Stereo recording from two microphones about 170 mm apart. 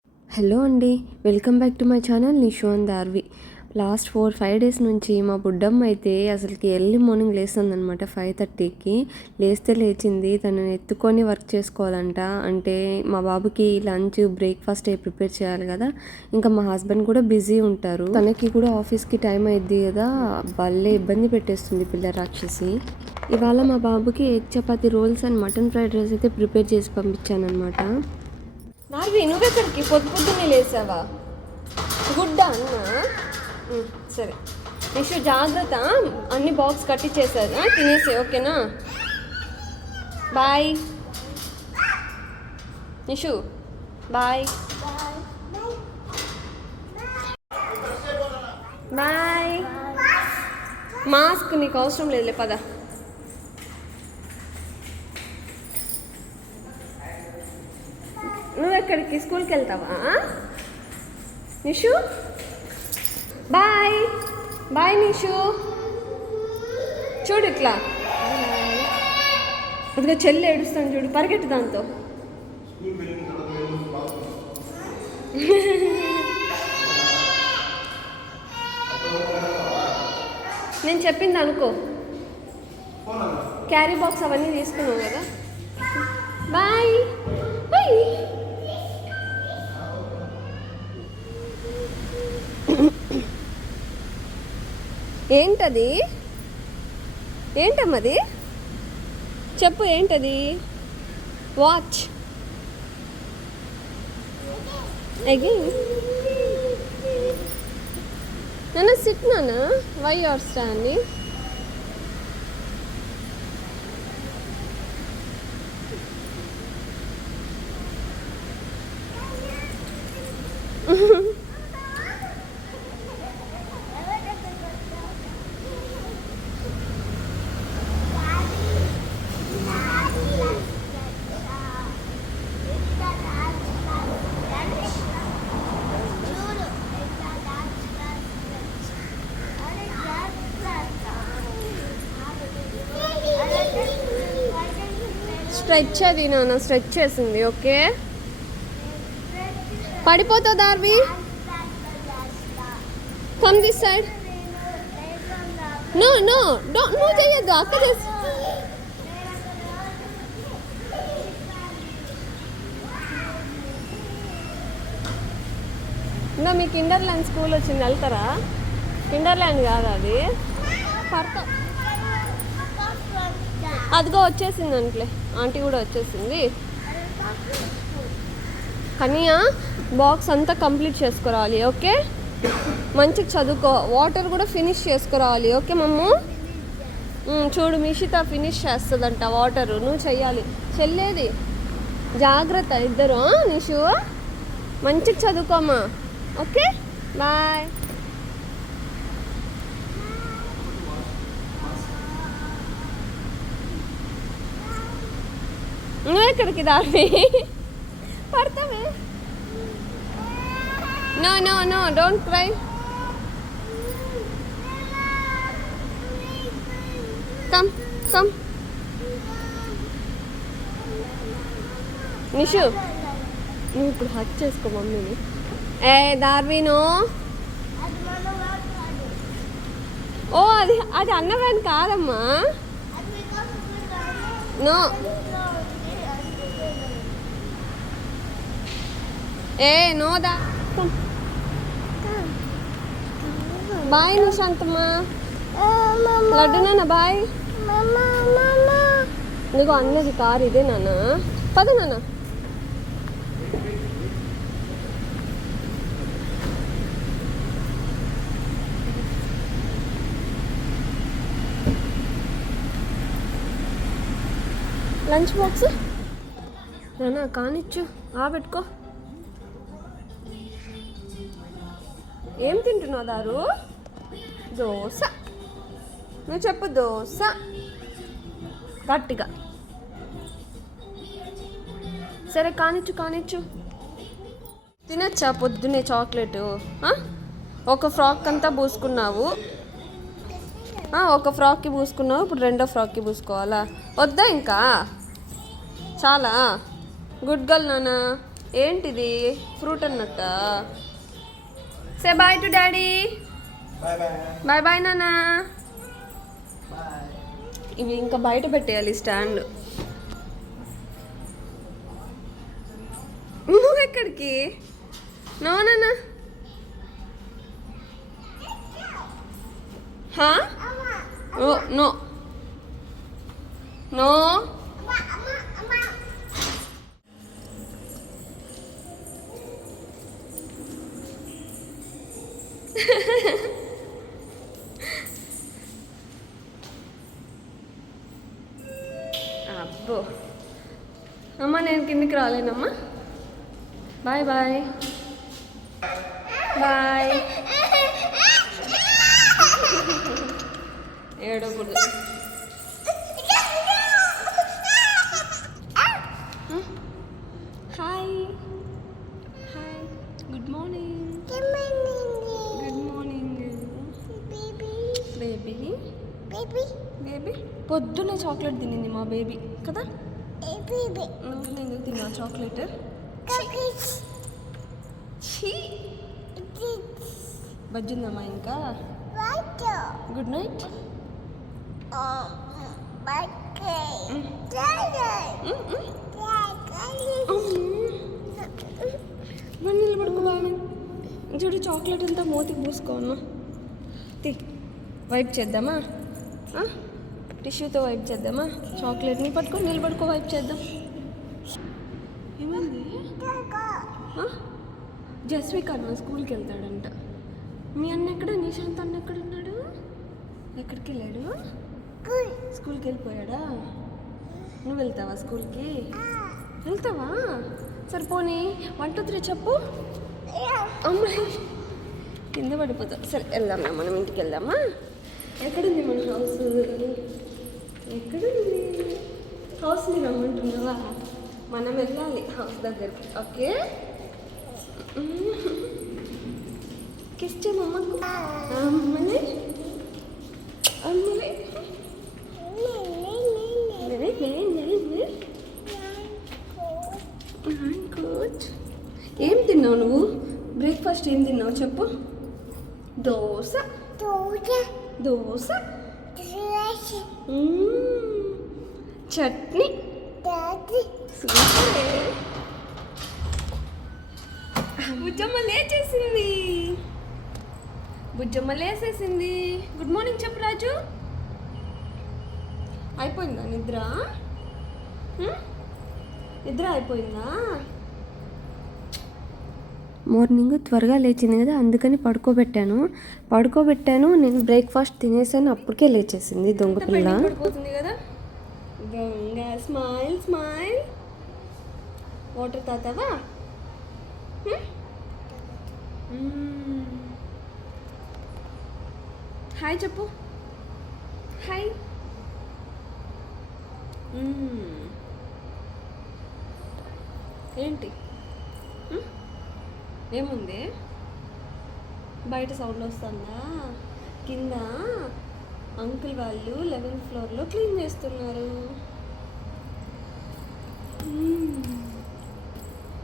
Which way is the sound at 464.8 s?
5° right (ahead or behind).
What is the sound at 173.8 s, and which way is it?
A woman's voice, centre (ahead or behind).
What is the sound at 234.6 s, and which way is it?
A woman's voice, 15° right (ahead or behind).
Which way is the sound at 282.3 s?
10° right (ahead or behind).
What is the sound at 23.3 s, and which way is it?
A woman's voice, 15° right (ahead or behind).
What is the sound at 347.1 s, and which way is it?
Laughter, 75° left (ahead or behind).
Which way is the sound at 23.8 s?
10° right (ahead or behind).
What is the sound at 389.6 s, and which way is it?
Speech, 15° right (ahead or behind).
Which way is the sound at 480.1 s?
10° right (ahead or behind).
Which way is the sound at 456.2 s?
5° left (ahead or behind).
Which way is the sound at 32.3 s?
20° right (ahead or behind).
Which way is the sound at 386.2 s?
10° left (ahead or behind).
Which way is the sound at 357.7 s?
5° right (ahead or behind).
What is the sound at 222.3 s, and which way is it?
A woman's voice, 10° right (ahead or behind).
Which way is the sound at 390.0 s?
20° right (ahead or behind).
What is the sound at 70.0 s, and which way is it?
A woman's voice, 10° right (ahead or behind).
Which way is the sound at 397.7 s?
10° right (ahead or behind).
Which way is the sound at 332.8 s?
Centre (ahead or behind).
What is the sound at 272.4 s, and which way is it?
A woman's voice, 15° right (ahead or behind).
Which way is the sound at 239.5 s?
Centre (ahead or behind).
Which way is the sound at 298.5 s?
5° right (ahead or behind).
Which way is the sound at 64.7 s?
15° right (ahead or behind).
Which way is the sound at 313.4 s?
15° left (ahead or behind).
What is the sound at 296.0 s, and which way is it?
A woman's voice, 15° left (ahead or behind).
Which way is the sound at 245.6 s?
20° left (ahead or behind).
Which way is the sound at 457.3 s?
20° right (ahead or behind).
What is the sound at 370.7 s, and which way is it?
Music, 30° right (ahead or behind).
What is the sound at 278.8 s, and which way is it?
A woman's voice, 10° right (ahead or behind).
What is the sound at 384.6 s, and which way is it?
Speech, 10° left (ahead or behind).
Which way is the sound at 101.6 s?
30° right (ahead or behind).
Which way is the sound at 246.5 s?
20° right (ahead or behind).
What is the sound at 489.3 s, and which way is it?
A woman's voice, 5° right (ahead or behind).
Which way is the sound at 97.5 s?
15° right (ahead or behind).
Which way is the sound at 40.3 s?
5° right (ahead or behind).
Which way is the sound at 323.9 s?
10° left (ahead or behind).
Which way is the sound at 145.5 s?
20° right (ahead or behind).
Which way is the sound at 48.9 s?
10° right (ahead or behind).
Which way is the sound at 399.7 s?
65° right (ahead or behind).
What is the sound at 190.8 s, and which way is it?
A woman's voice, 25° right (ahead or behind).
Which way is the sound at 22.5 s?
35° right (ahead or behind).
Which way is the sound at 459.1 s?
Centre (ahead or behind).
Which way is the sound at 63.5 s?
10° right (ahead or behind).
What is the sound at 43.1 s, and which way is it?
A woman's voice, 5° right (ahead or behind).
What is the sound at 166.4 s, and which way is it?
Speech, 20° right (ahead or behind).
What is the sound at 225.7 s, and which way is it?
A woman's voice, 10° right (ahead or behind).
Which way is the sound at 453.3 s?
10° right (ahead or behind).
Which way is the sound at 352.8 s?
15° left (ahead or behind).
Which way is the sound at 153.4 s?
30° right (ahead or behind).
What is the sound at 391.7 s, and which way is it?
A woman's voice, 20° right (ahead or behind).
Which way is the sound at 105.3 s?
30° right (ahead or behind).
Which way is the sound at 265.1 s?
25° right (ahead or behind).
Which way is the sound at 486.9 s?
5° right (ahead or behind).